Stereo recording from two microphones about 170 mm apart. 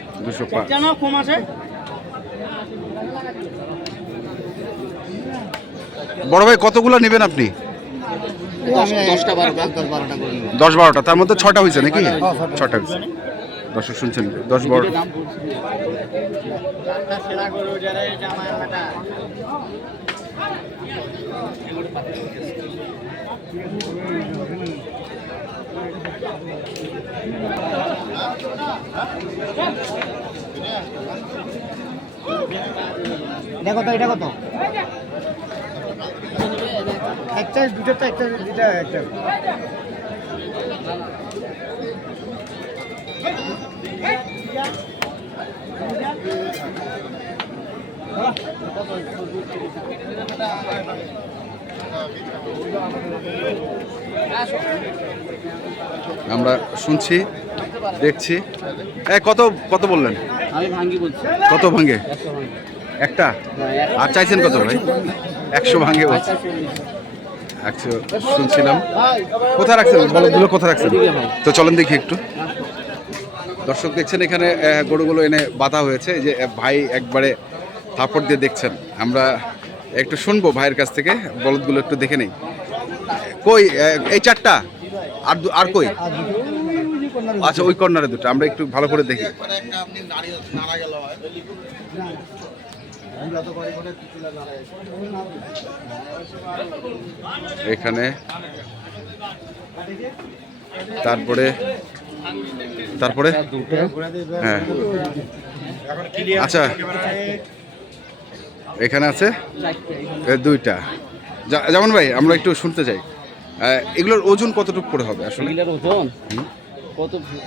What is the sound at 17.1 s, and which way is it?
A man's voice, 5° left (ahead or behind).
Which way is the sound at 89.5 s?
65° right (ahead or behind).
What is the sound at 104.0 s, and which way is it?
A man's voice, 15° right (ahead or behind).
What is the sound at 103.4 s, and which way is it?
A man's voice, 90° right.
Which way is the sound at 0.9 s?
75° right (ahead or behind).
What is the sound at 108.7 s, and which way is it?
A man's voice, 5° left (ahead or behind).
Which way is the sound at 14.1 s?
15° right (ahead or behind).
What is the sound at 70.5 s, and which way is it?
Speech, 20° right (ahead or behind).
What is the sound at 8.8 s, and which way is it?
A man's voice, 5° right (ahead or behind).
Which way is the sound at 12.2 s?
10° right (ahead or behind).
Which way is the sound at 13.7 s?
25° right (ahead or behind).